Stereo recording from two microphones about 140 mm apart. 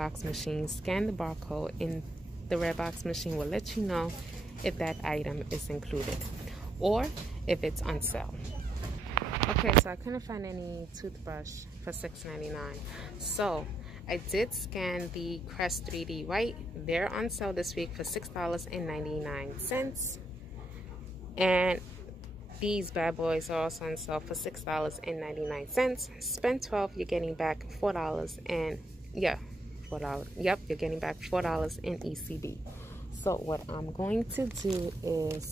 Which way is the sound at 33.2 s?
20° left (ahead or behind).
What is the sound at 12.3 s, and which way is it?
A woman's voice, centre (ahead or behind).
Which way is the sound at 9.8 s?
20° right (ahead or behind).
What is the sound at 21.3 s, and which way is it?
Speech, 5° right (ahead or behind).